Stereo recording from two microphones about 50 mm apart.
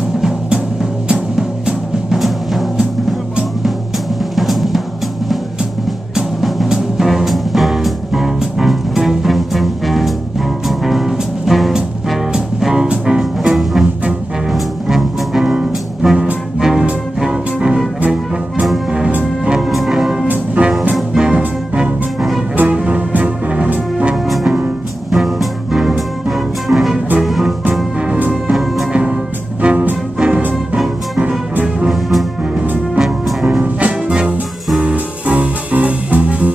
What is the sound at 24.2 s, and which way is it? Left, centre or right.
Music, centre.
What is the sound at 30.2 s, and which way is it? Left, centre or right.
Music, right.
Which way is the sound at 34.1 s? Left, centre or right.
Centre.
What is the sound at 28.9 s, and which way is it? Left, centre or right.
Music, right.